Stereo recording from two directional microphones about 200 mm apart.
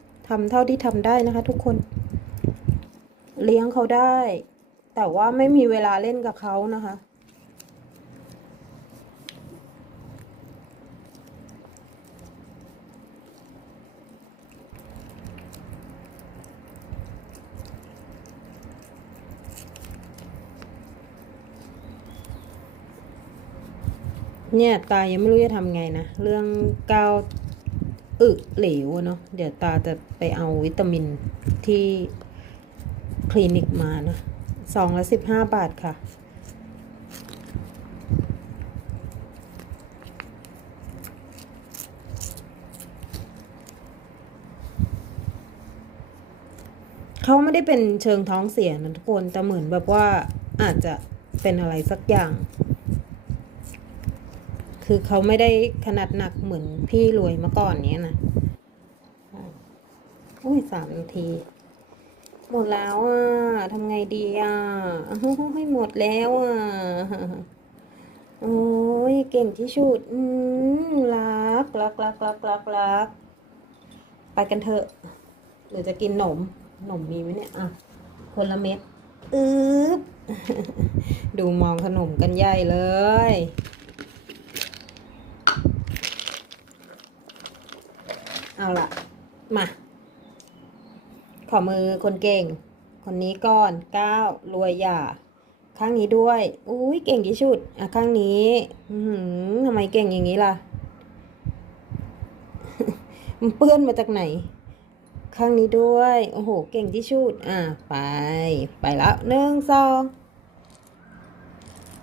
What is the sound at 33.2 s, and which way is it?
Speech, 50° right (ahead or behind).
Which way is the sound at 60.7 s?
45° right (ahead or behind).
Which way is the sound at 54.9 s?
50° right (ahead or behind).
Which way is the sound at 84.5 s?
55° right (ahead or behind).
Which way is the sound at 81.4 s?
45° right (ahead or behind).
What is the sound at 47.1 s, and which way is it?
Speech, 50° right (ahead or behind).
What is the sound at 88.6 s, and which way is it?
Speech, 45° right (ahead or behind).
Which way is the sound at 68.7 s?
45° right (ahead or behind).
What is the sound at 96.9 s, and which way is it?
Speech, 40° right (ahead or behind).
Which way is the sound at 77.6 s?
35° right (ahead or behind).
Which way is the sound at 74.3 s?
40° right (ahead or behind).